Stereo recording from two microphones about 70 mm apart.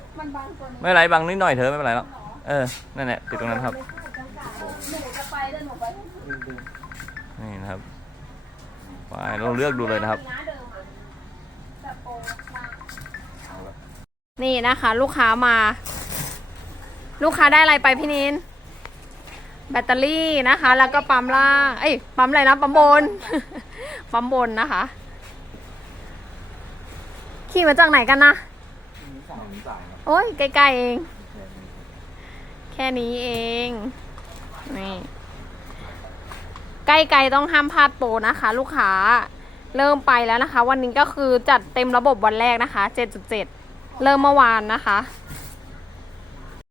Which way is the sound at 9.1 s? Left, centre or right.
Centre.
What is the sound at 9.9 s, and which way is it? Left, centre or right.
Speech, centre.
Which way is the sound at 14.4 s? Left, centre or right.
Centre.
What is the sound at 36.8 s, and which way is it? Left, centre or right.
A woman's voice, centre.